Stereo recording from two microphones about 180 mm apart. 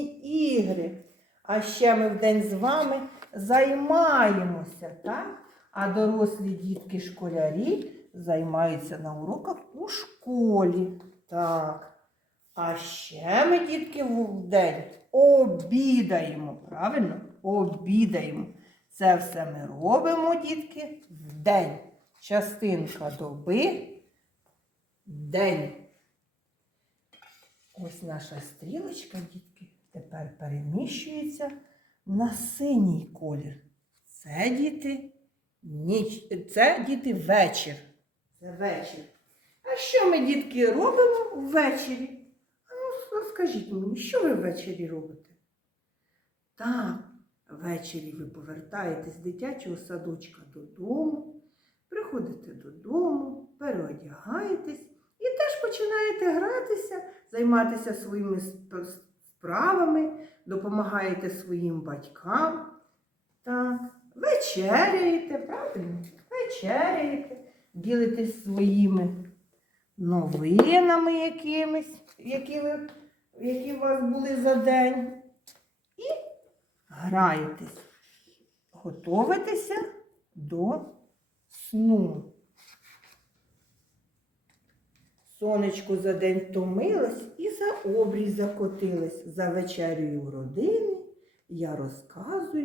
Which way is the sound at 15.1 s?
25° right (ahead or behind).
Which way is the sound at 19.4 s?
20° right (ahead or behind).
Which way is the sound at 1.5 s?
30° right (ahead or behind).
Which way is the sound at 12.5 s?
40° right (ahead or behind).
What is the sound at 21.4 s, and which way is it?
Speech, 15° right (ahead or behind).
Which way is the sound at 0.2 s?
40° right (ahead or behind).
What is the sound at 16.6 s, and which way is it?
Speech, 5° right (ahead or behind).